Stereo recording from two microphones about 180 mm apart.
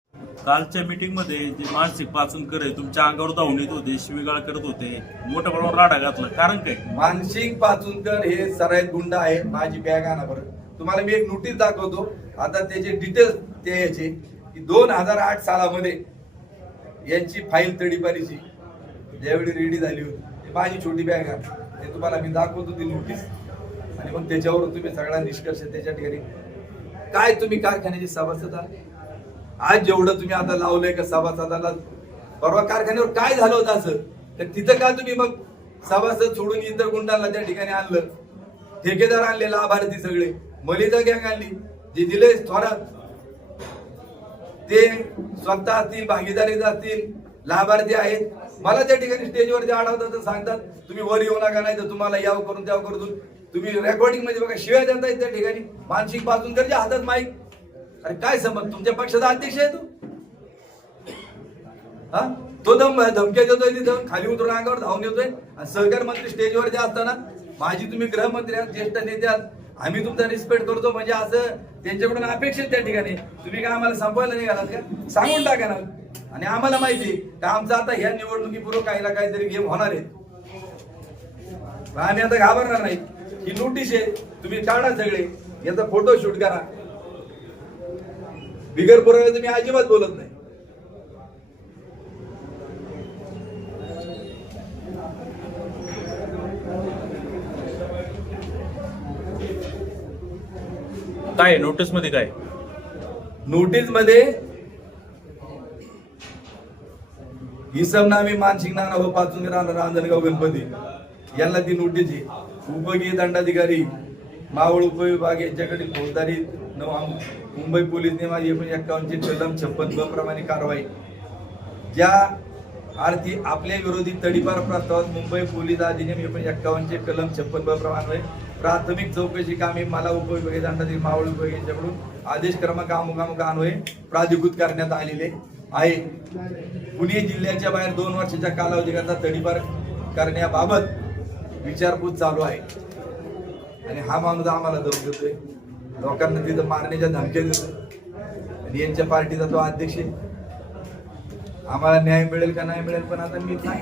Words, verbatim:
कालच्या मीटिंगमध्ये जे मानसिक पाचनकर आहे तुमच्या अंगावर धावून येत होते, शिवीगाळ करत होते, मोठ्या प्रमाणावर राडा घातला, कारण काय? मानसिक पाचनकर हे सराईत गुंड आहे. माझी बॅग आणा बरं, तुम्हाला मी एक नोटीस दाखवतो. आता त्याचे डिटेल्स ते याचे की दोन हजार आठ सालामध्ये यांची फाईल तडीपारीची ज्यावेळी रेडी झाली होती, माझी छोटी बॅग आहे ते तुम्हाला मी दाखवतो ती नोटीस, आणि मग त्याच्यावर तुम्ही सगळा निष्कर्ष त्याच्या ठिकाणी काय तुम्ही कारखान्याची सभासद आज जेवढं तुम्ही आता लावलंय का सभासदाला, परवा कारखान्यावर काय झालं होतं असं, तर तिथं का तुम्ही मग सभासद सोडून इतर गुंडांना त्या ठिकाणी आणलं? ठेकेदार आणले, लाभार्थी सगळे, मलिदा गँग आणली, जे दिले थोरात ते स्वतः असतील, भागीदारीत असतील, लाभार्थी आहेत. मला त्या ठिकाणी स्टेजवर जे आढळतात सांगतात तुम्ही वर येऊ नका, नाही तर तुम्हाला याव करून त्याव करून तुम्ही रेकॉर्डिंग मध्ये बघा शिवाय देता येत त्या ठिकाणी. मानसिक पाचनकरच्या हातात माईक, अरे काय समज, तुमच्या पक्षाचा अध्यक्ष आहे तो? हा तो दम धमक्या देतोय, तिथं खाली उतरून अंगावर धावून येतोय. आणि सहकार मंत्री स्टेजवर जे असताना माझी तुम्ही गृहमंत्री आहात, ज्येष्ठ नेते आहात, आम्ही तुमचा रिस्पेक्ट करतो, म्हणजे असं त्यांच्याकडून अपेक्षित त्या ठिकाणी तुम्ही काय आम्हाला संपवायला नाही घालात का? सांगून टाका ना. आणि आम्हाला माहिती का आमचा आता ह्या निवडणुकीपूर्व काही ना काहीतरी गेम होणार आहे, आम्ही आता घाबरणार नाही. ही नोटीस आहे, तुम्ही काढा सगळे, याचा फोटो शूट करा. बिगर पुराव्याचं मी अजिबात बोलत नाही. काय नोटीस मध्ये काय? नोटीस मध्ये इसमनामी मानसिक नाना व पाचून रांजणगाव गणपती यांना ती नोटीस आहे. उपविभागीय दंडाधिकारी मावळ उपविभाग यांच्याकडे फौजदारी मुंबई पोलीस नियम एकावन्न चे कलम छप्पन ब प्रमाणे कारवाई. ज्या अर्थी आपल्या विरोधी तडीपार प्रस्तावात मुंबई पोलीस अधिनियम एकावन्न चे कलम छप्पन ब प्रमाणे प्राथमिक चौकशी कामे मला उपविभागीय दंडाधिकारी मावळ विभाग यांच्याकडून आदेश क्रमांक अमुक अन्वये प्राधिकृत करण्यात आलेले आहे. पुणे जिल्ह्याच्या बाहेर दोन वर्षाच्या कालावधीकरता तडीपार करण्याबाबत विचारपूस चालू आहे. आणि हा माणूस आम्हाला दम देतोय, लोकांना तिथं मारण्याच्या धमक्या देतोय, आणि यांच्या पार्टीचा तो अध्यक्ष. आम्हाला न्याय मिळेल का नाही मिळेल पण आता मी नाही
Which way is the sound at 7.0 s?
5° right (ahead or behind).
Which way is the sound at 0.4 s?
15° left (ahead or behind).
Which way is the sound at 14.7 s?
5° right (ahead or behind).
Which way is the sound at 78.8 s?
Centre (ahead or behind).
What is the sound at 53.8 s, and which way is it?
A man's voice, 5° right (ahead or behind).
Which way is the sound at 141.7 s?
5° right (ahead or behind).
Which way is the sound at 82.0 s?
5° right (ahead or behind).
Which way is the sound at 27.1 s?
5° right (ahead or behind).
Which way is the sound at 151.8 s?
5° right (ahead or behind).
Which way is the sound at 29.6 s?
5° right (ahead or behind).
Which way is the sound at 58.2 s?
5° right (ahead or behind).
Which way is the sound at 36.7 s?
10° right (ahead or behind).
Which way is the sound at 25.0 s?
5° right (ahead or behind).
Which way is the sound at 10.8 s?
5° right (ahead or behind).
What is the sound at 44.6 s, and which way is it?
A man's voice, 5° right (ahead or behind).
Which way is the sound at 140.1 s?
5° right (ahead or behind).